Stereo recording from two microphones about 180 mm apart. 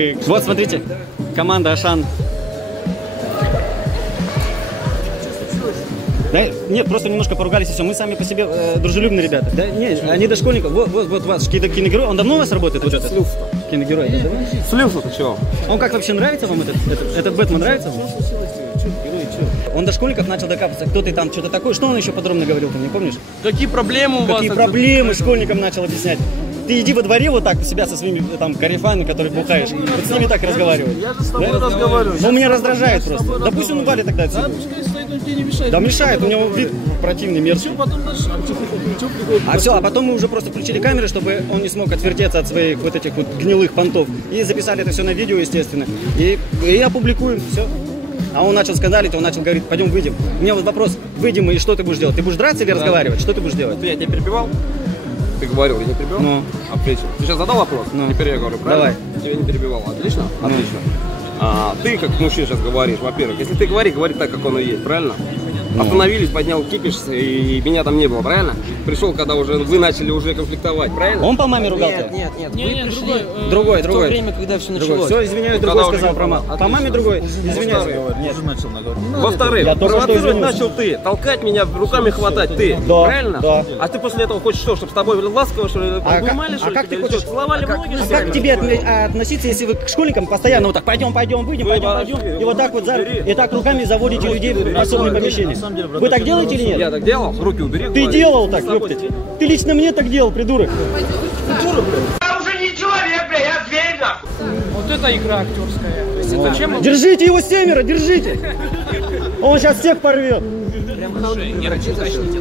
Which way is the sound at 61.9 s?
15° right (ahead or behind).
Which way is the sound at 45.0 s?
60° right (ahead or behind).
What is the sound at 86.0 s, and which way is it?
A woman's voice, 55° right (ahead or behind).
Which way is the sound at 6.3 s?
40° right (ahead or behind).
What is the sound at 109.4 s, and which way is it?
Speech, 45° right (ahead or behind).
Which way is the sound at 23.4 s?
5° right (ahead or behind).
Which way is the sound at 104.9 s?
25° right (ahead or behind).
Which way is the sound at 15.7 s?
60° right (ahead or behind).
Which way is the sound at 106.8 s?
50° right (ahead or behind).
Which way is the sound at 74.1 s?
35° left (ahead or behind).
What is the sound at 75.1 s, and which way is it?
Speech, 70° right (ahead or behind).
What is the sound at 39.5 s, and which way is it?
Speech, 55° right (ahead or behind).